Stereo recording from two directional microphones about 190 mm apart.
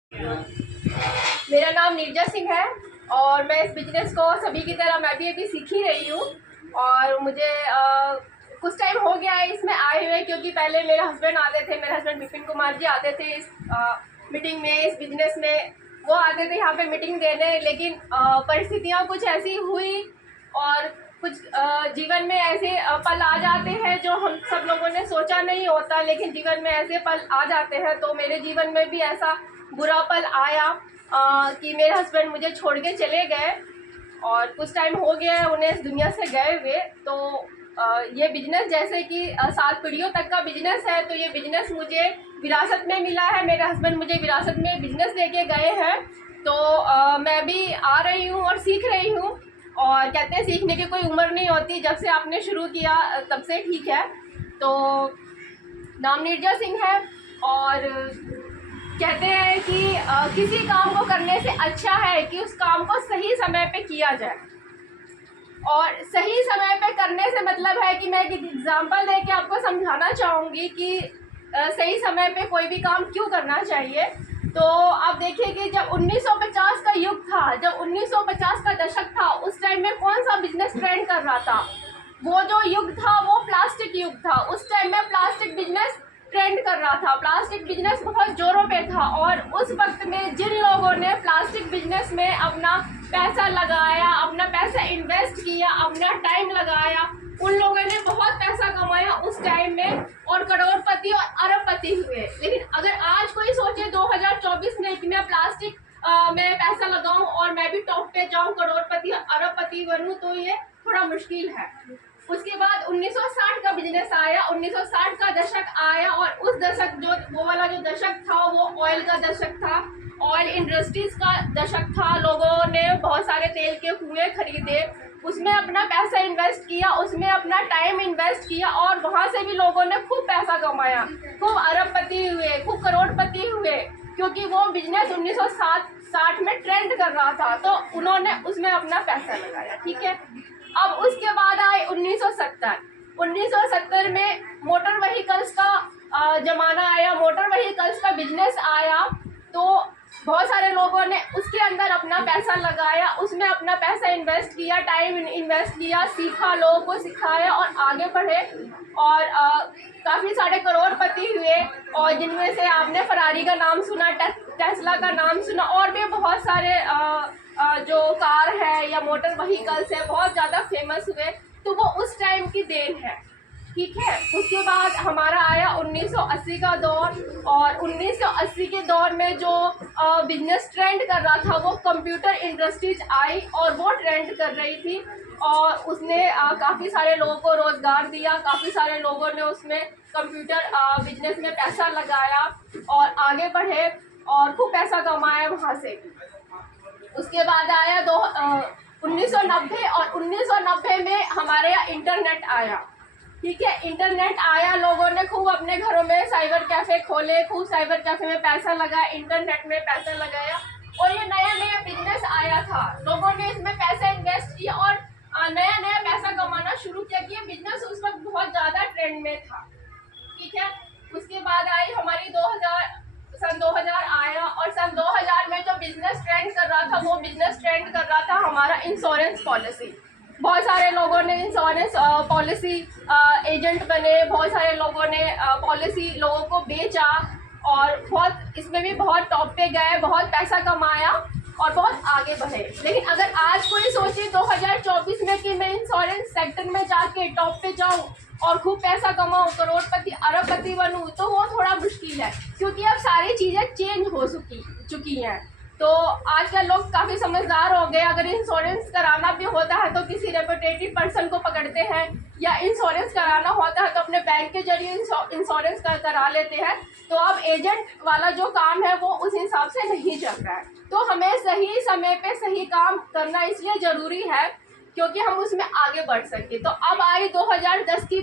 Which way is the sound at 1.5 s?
10° right (ahead or behind).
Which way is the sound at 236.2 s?
10° left (ahead or behind).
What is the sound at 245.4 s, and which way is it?
A woman's voice, 15° left (ahead or behind).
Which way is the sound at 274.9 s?
10° left (ahead or behind).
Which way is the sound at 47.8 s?
15° left (ahead or behind).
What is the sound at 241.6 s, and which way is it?
A woman's voice, 15° left (ahead or behind).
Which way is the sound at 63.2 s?
5° left (ahead or behind).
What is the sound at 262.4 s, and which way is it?
A woman's voice, 10° left (ahead or behind).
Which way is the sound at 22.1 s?
10° left (ahead or behind).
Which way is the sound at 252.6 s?
10° left (ahead or behind).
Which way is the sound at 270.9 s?
20° left (ahead or behind).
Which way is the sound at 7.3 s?
15° left (ahead or behind).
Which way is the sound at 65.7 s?
25° left (ahead or behind).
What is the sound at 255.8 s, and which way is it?
A woman's voice, 5° left (ahead or behind).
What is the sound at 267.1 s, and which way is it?
A woman's voice, 10° left (ahead or behind).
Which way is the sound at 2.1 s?
10° left (ahead or behind).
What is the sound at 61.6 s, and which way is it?
A woman's voice, 5° left (ahead or behind).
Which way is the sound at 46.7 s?
20° left (ahead or behind).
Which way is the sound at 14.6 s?
15° left (ahead or behind).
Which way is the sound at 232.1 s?
5° left (ahead or behind).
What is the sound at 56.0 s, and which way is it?
A woman's voice, 15° left (ahead or behind).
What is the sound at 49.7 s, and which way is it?
Speech, 15° left (ahead or behind).